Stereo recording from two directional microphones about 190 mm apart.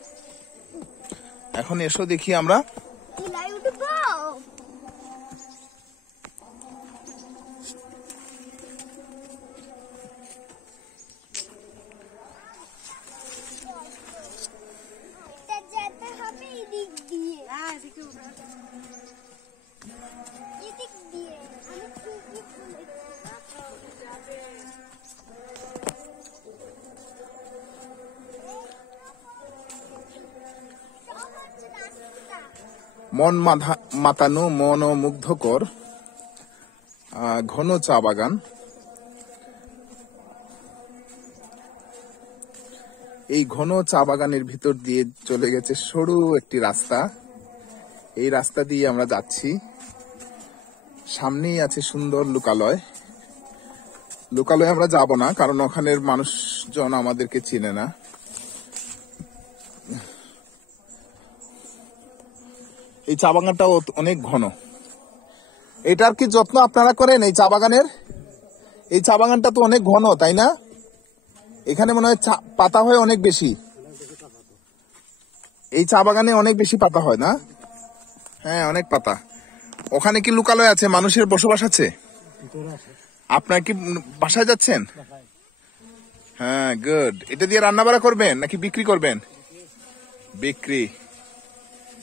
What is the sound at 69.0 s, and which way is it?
Speech, 35° left (ahead or behind).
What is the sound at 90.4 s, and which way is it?
Speech, 10° right (ahead or behind).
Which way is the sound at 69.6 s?
20° left (ahead or behind).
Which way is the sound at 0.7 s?
40° left (ahead or behind).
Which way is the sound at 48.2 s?
25° left (ahead or behind).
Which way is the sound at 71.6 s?
20° left (ahead or behind).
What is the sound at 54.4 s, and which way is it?
A man's voice, 25° left (ahead or behind).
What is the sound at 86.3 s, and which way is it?
Speech, 10° right (ahead or behind).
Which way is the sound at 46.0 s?
25° left (ahead or behind).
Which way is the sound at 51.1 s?
25° left (ahead or behind).